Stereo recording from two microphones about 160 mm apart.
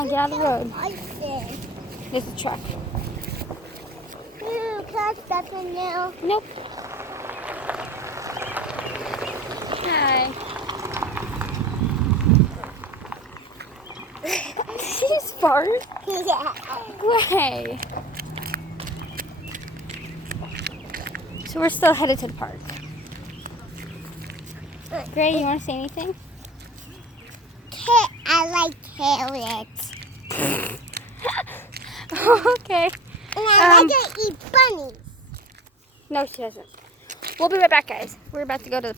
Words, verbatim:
Down the road. There's a truck. Ooh, can I step in now? Nope. Hi. She's fart. Yeah. Way. So we're still headed to the park. Gray, you want to say anything? I like carrots. Okay. And I um, like to eat bunnies. No, she doesn't. We'll be right back, guys. We're about to go to the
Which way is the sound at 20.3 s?
75° right (ahead or behind).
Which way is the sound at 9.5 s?
30° right (ahead or behind).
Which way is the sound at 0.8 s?
40° right (ahead or behind).